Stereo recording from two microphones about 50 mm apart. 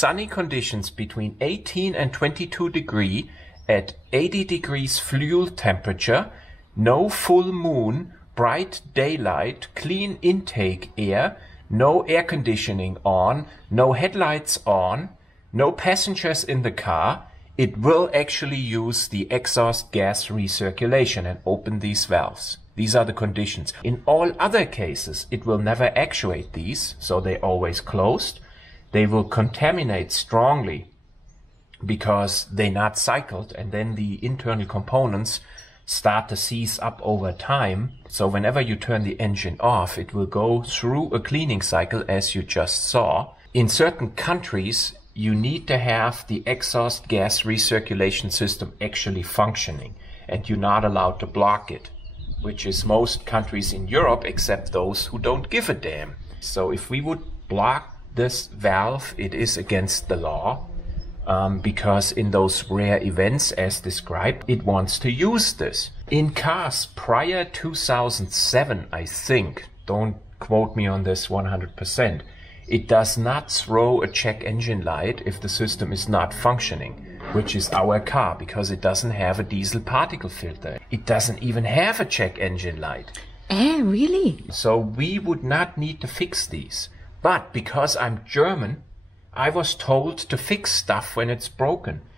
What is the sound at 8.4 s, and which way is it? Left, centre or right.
Speech, centre.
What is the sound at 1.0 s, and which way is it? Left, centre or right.
Speech, centre.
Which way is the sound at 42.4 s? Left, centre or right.
Centre.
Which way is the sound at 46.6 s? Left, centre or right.
Centre.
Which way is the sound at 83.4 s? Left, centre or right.
Centre.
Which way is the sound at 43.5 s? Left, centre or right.
Centre.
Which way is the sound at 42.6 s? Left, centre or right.
Right.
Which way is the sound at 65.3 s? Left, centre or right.
Centre.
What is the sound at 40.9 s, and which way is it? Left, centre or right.
Speech, centre.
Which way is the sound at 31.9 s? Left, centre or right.
Centre.